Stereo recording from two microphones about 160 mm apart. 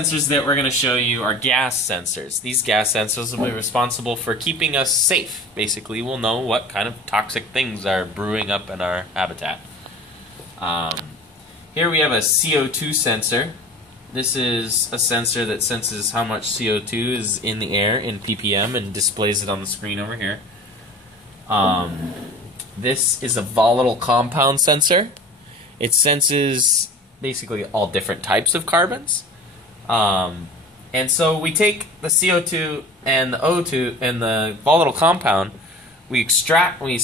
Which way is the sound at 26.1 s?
35° right (ahead or behind).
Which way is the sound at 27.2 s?
5° right (ahead or behind).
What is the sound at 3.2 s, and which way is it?
Speech, 10° left (ahead or behind).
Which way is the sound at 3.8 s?
5° right (ahead or behind).